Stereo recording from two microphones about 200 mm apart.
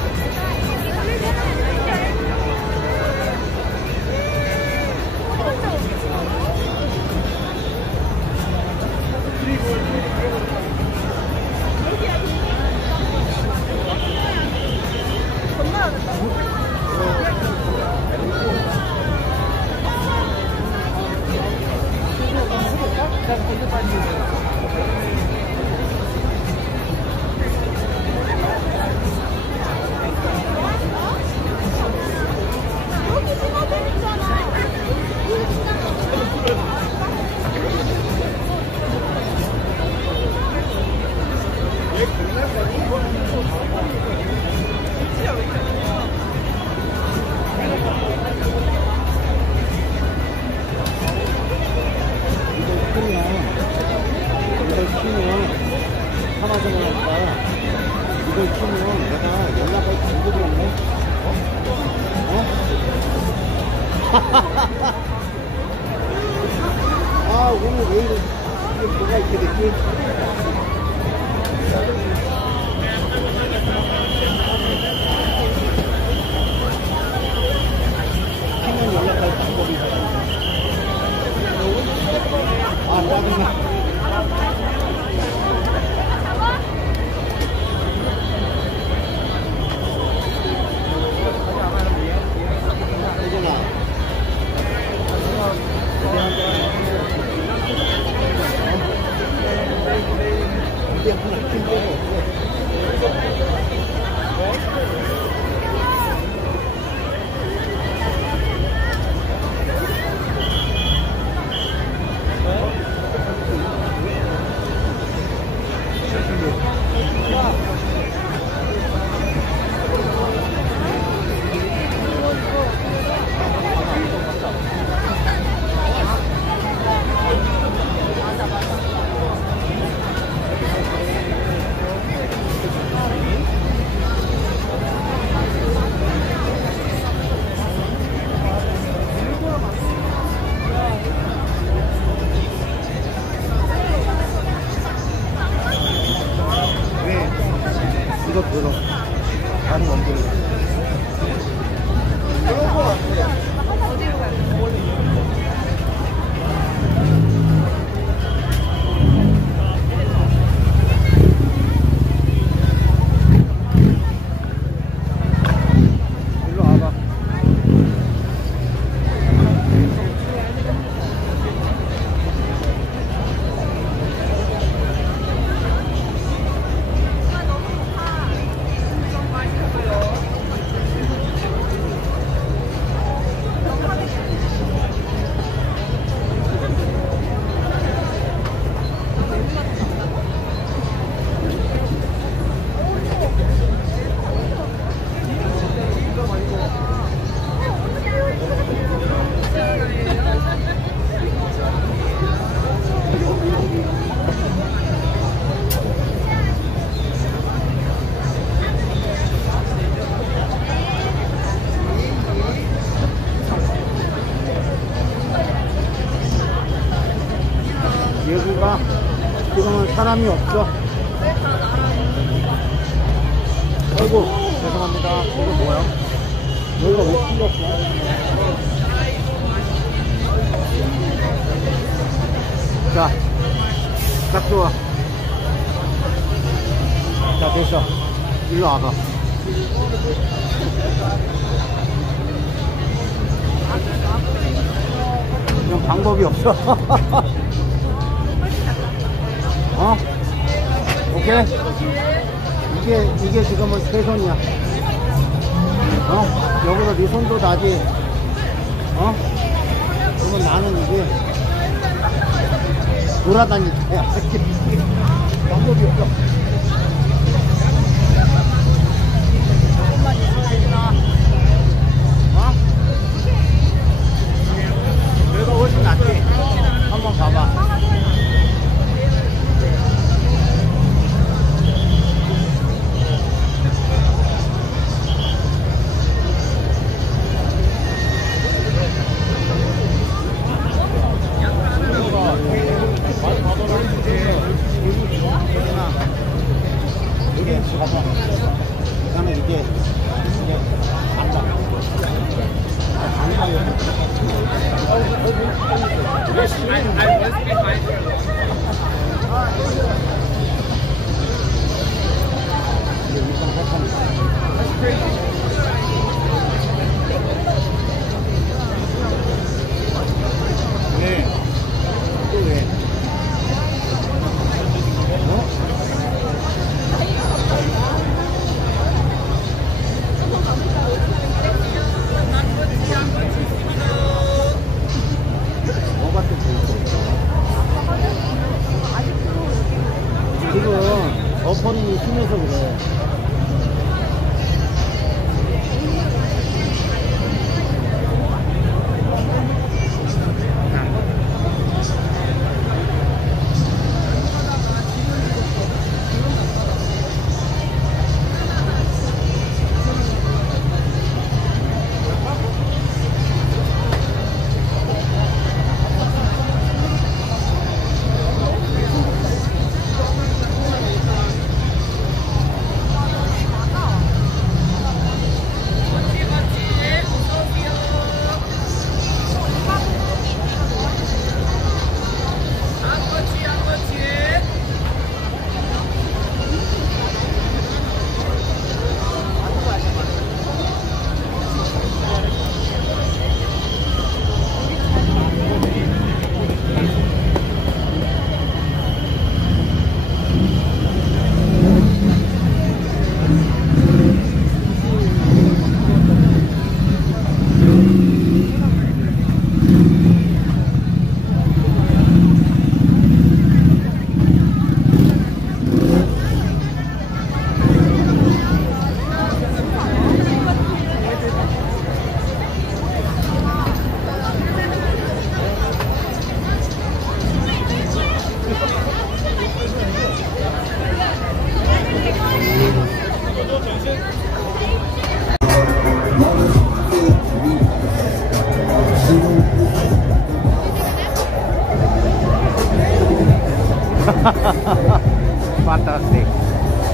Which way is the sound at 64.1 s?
30° right (ahead or behind).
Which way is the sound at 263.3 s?
20° right (ahead or behind).